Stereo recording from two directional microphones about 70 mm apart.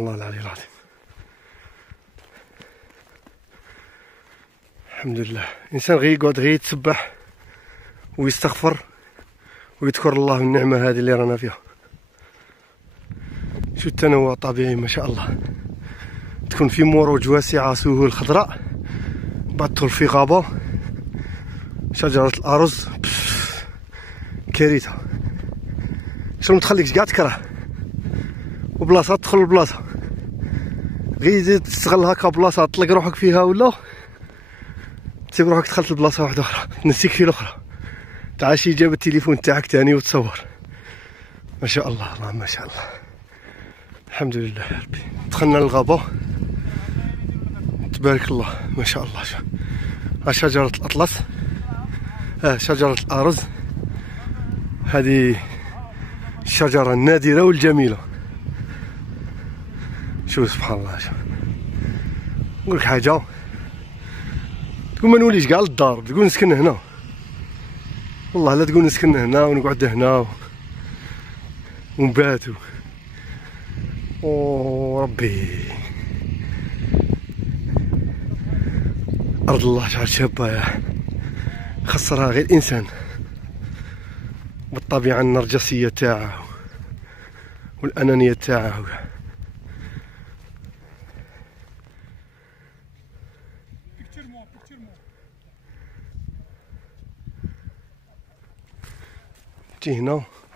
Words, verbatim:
الله العلي العظيم. الحمد لله. الانسان غير يقعد غير يتسبح ويستغفر ويذكر الله النعمه هذه اللي رانا فيها. شو التنوع الطبيعي ما شاء الله. تكون في مروج واسعه سهول خضراء، بعد تدخل في غابه شجره الارز كارثه. شنو تخليك كاع تكره وبلاصه تدخل لبلاصه غير تستغلها كبلاصه تطلق روحك فيها، ولا تسيب روحك دخلت لبلاصه واحده اخرى تنسيك في الاخرى، تعاشي جاب التليفون تاعك تاني وتصور. ما شاء الله اللهم ما شاء الله. الحمد لله يا ربي. دخلنا للغابه تبارك الله ما شاء الله. ها شجره الاطلس، ها شجره الارز، هذه الشجره النادره والجميله. شوف سبحان الله. نقول لك حاجه، تقول ما نوليش كاع للدار، تقول نسكن هنا. والله لا تقول نسكن هنا ونقعد هنا ونباتو. او ربي ارض الله شحال شابه، يا خسرها غير الانسان بالطبيعه النرجسيه تاعه والانانيه تاعه. تجي هنا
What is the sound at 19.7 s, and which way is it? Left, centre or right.
Speech, left.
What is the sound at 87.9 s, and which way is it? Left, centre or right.
Speech, centre.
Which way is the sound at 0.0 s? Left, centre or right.
Left.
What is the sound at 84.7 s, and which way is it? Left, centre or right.
Speech, left.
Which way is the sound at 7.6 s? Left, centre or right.
Left.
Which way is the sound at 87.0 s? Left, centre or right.
Left.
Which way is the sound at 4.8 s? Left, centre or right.
Left.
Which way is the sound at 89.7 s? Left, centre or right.
Left.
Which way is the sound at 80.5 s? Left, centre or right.
Left.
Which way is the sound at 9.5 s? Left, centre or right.
Centre.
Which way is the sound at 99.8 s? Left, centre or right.
Centre.